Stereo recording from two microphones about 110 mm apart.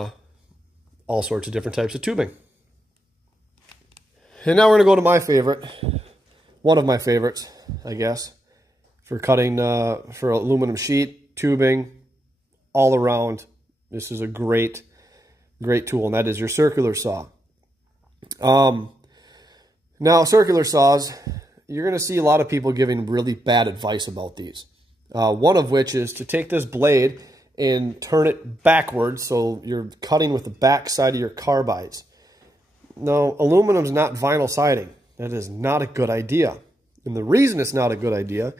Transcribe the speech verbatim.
all sorts of different types of tubing. And now we're going to go to my favorite, one of my favorites, I guess, for cutting uh, for aluminum sheet, tubing, all around. This is a great, great tool, and that is your circular saw. Um, now, circular saws, you're going to see a lot of people giving really bad advice about these. Uh, one of which is to take this blade and turn it backwards, so you're cutting with the back side of your carbides. No, aluminum's not vinyl siding. That is not a good idea. And the reason it's not a good idea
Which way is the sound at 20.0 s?
35° right (ahead or behind).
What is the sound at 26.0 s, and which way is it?
Speech, 20° right (ahead or behind).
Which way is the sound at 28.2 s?
15° right (ahead or behind).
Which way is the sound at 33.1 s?
25° right (ahead or behind).